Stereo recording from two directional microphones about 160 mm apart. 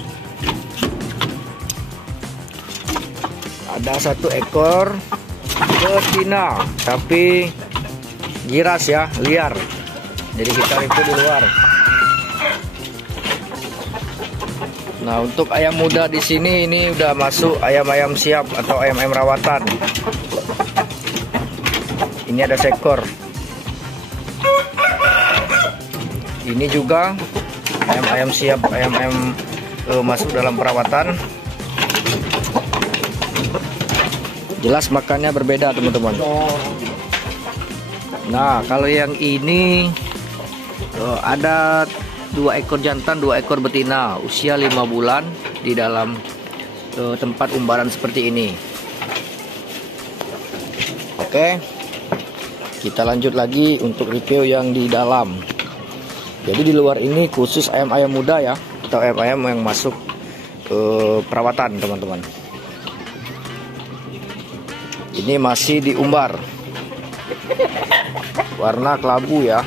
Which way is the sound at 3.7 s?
20° right (ahead or behind).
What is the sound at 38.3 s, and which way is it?
Speech, 15° right (ahead or behind).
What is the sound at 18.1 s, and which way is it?
Speech, 15° right (ahead or behind).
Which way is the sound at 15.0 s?
25° right (ahead or behind).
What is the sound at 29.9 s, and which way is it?
Speech, 10° right (ahead or behind).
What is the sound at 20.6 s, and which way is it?
Chicken, centre (ahead or behind).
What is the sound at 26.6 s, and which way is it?
Speech, 20° right (ahead or behind).